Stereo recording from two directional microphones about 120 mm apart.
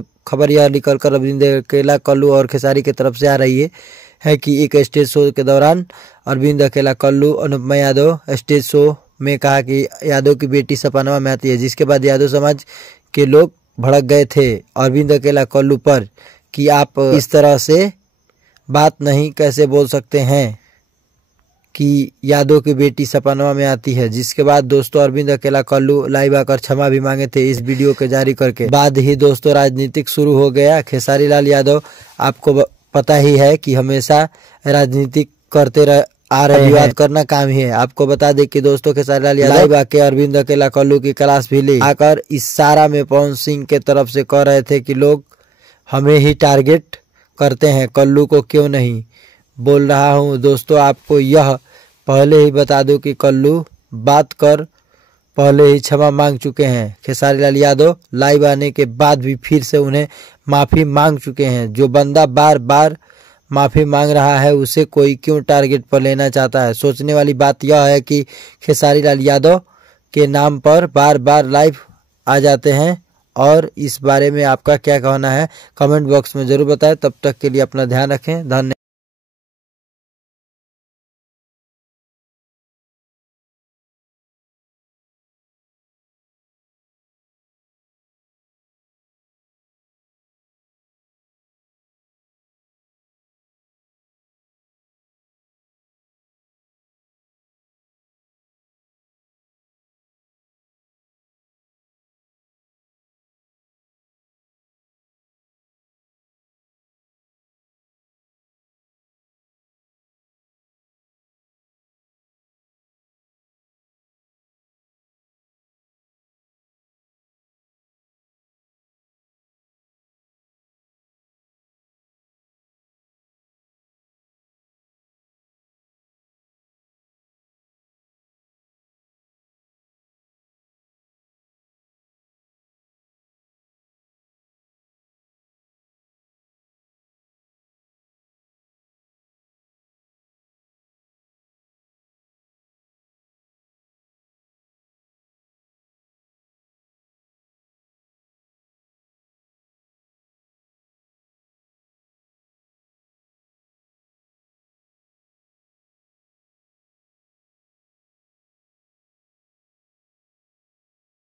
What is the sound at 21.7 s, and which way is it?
Speech, 30° right (ahead or behind).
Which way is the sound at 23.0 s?
30° right (ahead or behind).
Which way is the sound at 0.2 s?
25° right (ahead or behind).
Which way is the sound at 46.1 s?
30° right (ahead or behind).